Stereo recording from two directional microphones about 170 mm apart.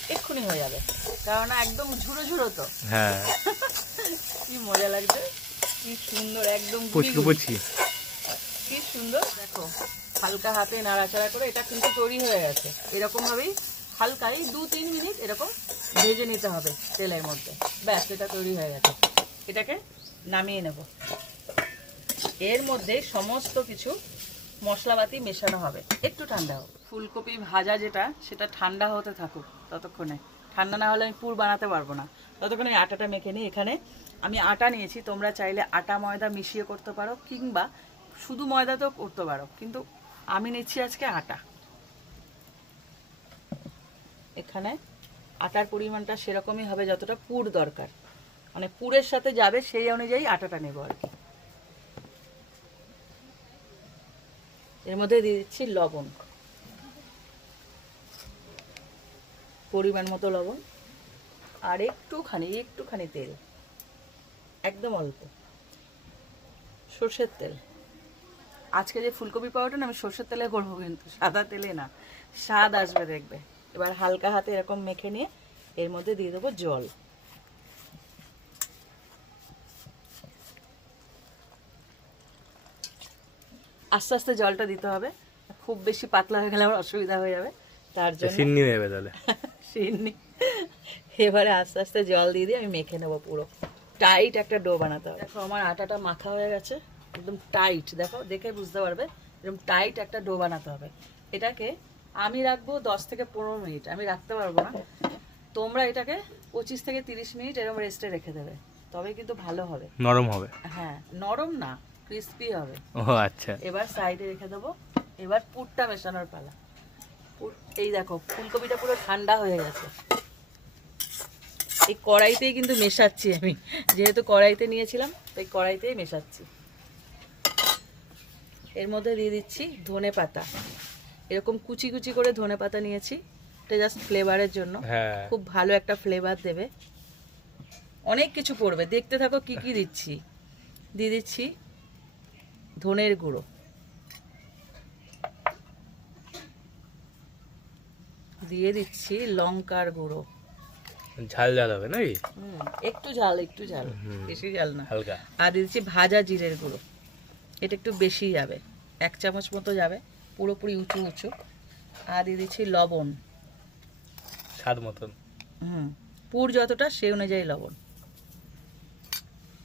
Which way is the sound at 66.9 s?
40° right (ahead or behind).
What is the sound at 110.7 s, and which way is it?
Speech, 15° right (ahead or behind).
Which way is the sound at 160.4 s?
65° right (ahead or behind).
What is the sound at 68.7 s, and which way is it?
A woman's voice, 20° right (ahead or behind).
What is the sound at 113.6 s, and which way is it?
Speech, 10° right (ahead or behind).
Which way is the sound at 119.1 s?
15° right (ahead or behind).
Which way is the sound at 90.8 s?
45° right (ahead or behind).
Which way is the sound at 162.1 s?
85° right.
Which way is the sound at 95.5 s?
20° right (ahead or behind).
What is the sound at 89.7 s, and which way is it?
A woman's voice, 15° right (ahead or behind).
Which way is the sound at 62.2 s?
25° right (ahead or behind).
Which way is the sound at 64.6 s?
45° right (ahead or behind).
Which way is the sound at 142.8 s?
90° right.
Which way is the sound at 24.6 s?
45° right (ahead or behind).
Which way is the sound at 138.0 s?
75° right (ahead or behind).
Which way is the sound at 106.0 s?
20° right (ahead or behind).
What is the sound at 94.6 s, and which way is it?
A woman's voice, 50° right (ahead or behind).